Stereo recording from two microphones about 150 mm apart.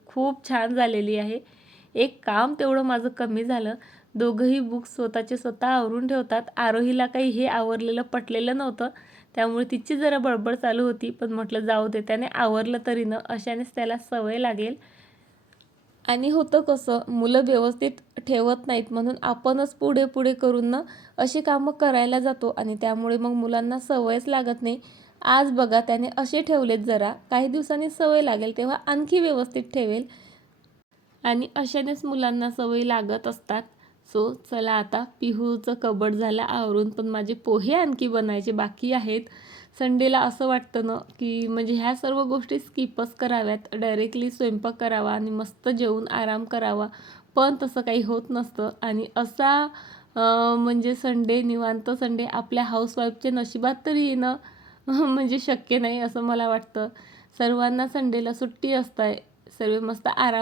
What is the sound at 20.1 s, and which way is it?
Speech, 35° right (ahead or behind).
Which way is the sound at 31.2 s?
40° right (ahead or behind).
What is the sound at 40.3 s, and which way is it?
A woman's voice, 35° right (ahead or behind).